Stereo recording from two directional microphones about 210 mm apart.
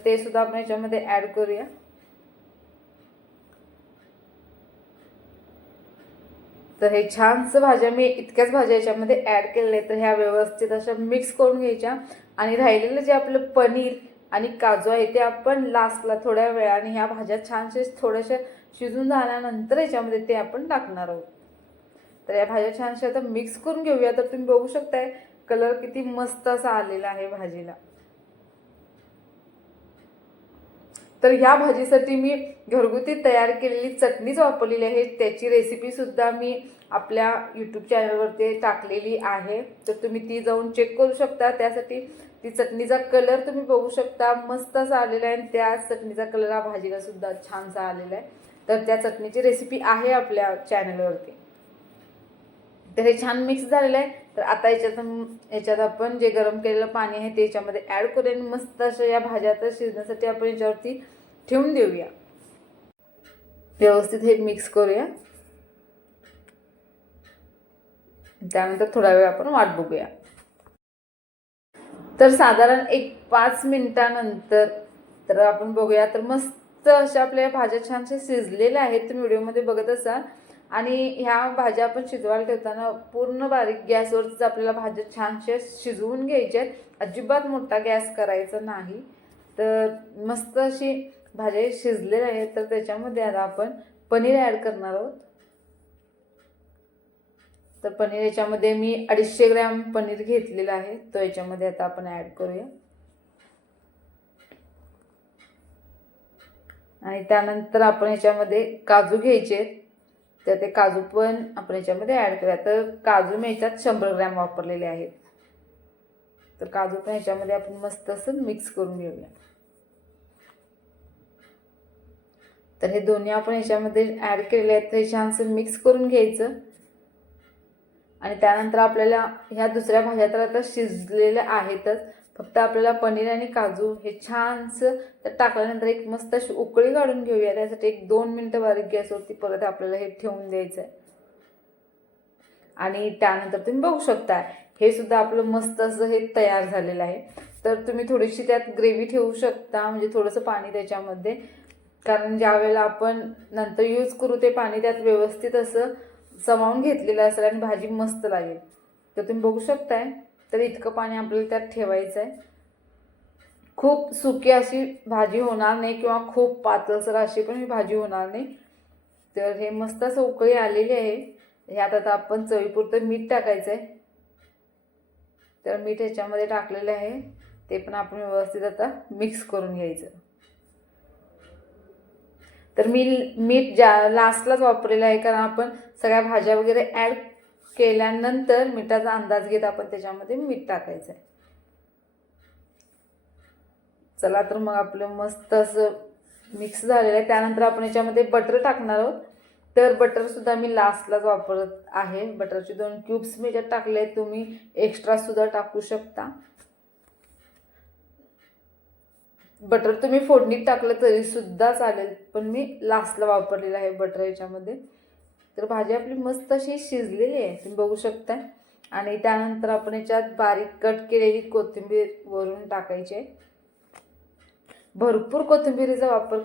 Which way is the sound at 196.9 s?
15° left (ahead or behind).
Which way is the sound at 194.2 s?
15° left (ahead or behind).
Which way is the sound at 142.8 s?
15° left (ahead or behind).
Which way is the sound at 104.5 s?
20° left (ahead or behind).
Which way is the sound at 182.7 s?
10° left (ahead or behind).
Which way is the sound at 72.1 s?
15° left (ahead or behind).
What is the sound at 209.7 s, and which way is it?
A woman's voice, 15° left (ahead or behind).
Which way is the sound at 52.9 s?
10° left (ahead or behind).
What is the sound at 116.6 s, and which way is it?
A woman's voice, 15° left (ahead or behind).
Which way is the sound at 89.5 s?
10° left (ahead or behind).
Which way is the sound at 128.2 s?
15° left (ahead or behind).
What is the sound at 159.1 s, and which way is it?
A woman's voice, 10° left (ahead or behind).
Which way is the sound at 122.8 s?
15° left (ahead or behind).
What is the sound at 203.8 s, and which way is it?
A woman's voice, 15° left (ahead or behind).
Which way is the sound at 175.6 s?
15° left (ahead or behind).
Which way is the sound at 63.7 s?
15° left (ahead or behind).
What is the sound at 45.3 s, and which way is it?
A woman's voice, 10° left (ahead or behind).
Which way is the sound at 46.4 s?
Centre (ahead or behind).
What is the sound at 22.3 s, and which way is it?
A woman's voice, 15° left (ahead or behind).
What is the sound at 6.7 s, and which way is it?
A woman's voice, 15° left (ahead or behind).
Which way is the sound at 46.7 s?
15° left (ahead or behind).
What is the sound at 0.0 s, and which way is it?
A woman's voice, 10° left (ahead or behind).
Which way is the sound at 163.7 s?
10° left (ahead or behind).